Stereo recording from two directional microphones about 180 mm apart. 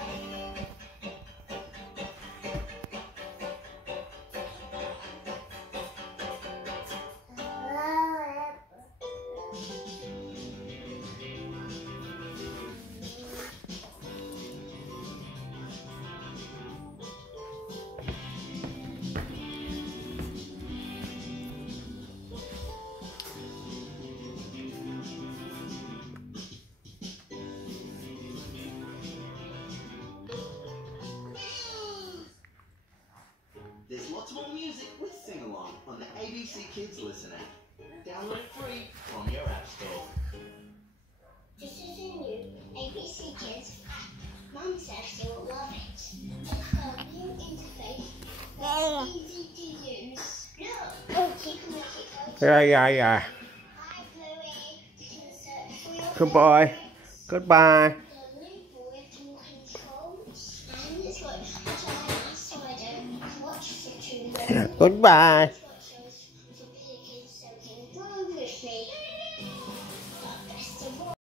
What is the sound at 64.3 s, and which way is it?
Speech, 15° left (ahead or behind).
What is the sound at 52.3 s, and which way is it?
Speech, centre (ahead or behind).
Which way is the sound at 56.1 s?
10° right (ahead or behind).